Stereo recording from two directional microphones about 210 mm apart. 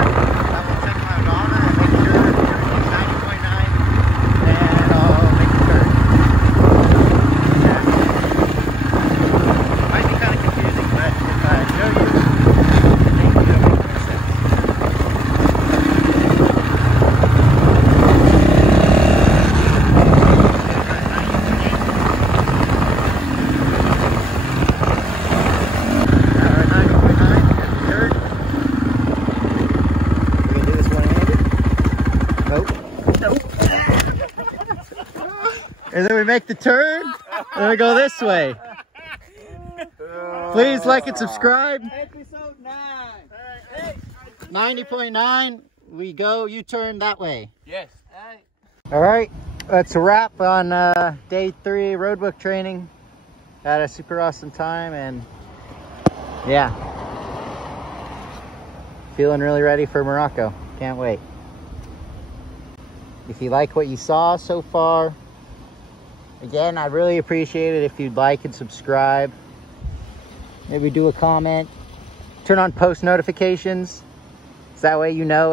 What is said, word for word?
double check my odometer and make sure everything's ninety point nine, and I'll make the turn. Yeah. Might be kind of confusing, but if I show you, I think it'll make more sense. And then we make the turn, and then we go this way. Please like and subscribe. Episode nine. ninety point nine, we go U-turn that way. Yes. All right, that's a wrap on uh, day three roadbook training. Had a super awesome time, and yeah. Feeling really ready for Morocco. Can't wait. If you like what you saw so far, again, I'd really appreciate it if you'd like and subscribe. Maybe do a comment. Turn on post notifications. So that way you know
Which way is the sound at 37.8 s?
5° right (ahead or behind).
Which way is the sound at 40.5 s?
Centre (ahead or behind).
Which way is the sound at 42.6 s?
25° left (ahead or behind).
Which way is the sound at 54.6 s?
10° left (ahead or behind).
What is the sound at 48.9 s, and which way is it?
Speech, 10° left (ahead or behind).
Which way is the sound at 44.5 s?
25° right (ahead or behind).